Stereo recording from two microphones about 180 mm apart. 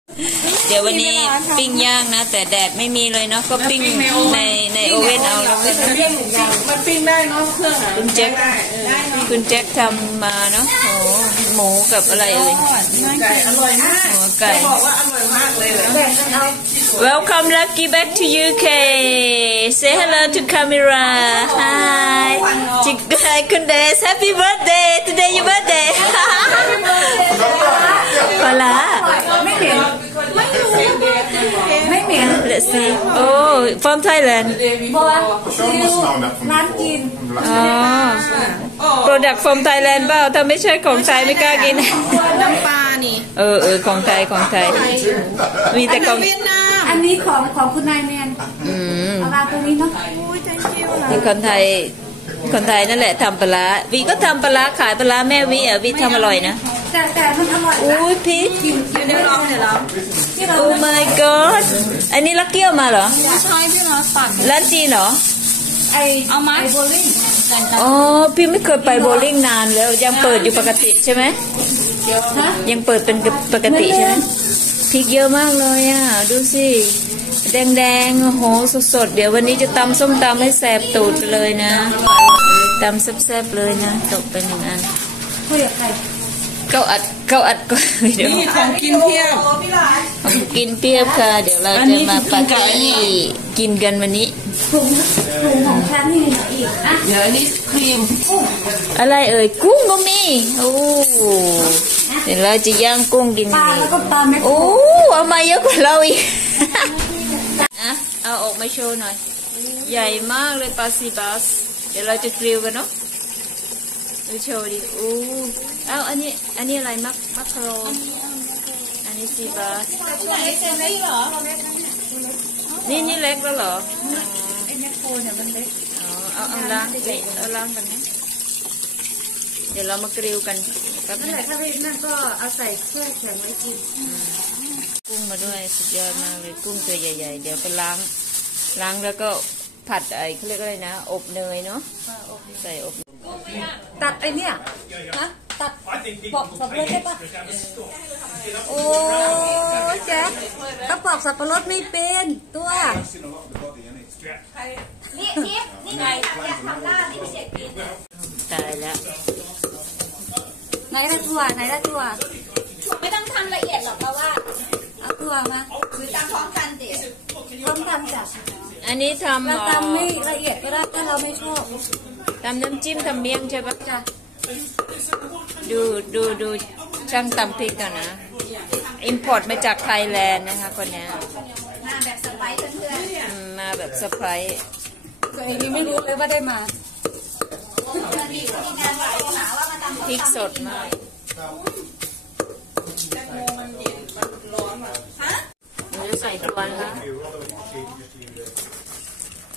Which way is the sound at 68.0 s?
5° right (ahead or behind).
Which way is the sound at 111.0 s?
Centre (ahead or behind).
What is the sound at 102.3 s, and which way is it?
A woman's voice, centre (ahead or behind).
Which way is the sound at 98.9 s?
10° left (ahead or behind).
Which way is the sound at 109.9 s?
5° right (ahead or behind).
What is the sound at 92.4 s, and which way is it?
Speech, 25° left (ahead or behind).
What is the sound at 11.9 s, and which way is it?
A woman's voice, centre (ahead or behind).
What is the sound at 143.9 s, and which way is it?
A woman's voice, 10° left (ahead or behind).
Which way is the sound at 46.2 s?
80° right.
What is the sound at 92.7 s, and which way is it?
A woman's voice, centre (ahead or behind).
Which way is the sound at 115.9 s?
Centre (ahead or behind).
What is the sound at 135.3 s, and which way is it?
Speech, centre (ahead or behind).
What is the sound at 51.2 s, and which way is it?
A woman's voice, centre (ahead or behind).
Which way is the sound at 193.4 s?
Centre (ahead or behind).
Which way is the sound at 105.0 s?
Centre (ahead or behind).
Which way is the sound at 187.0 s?
10° left (ahead or behind).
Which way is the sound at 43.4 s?
5° right (ahead or behind).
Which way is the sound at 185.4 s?
25° left (ahead or behind).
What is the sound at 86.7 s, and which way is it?
A woman's voice, centre (ahead or behind).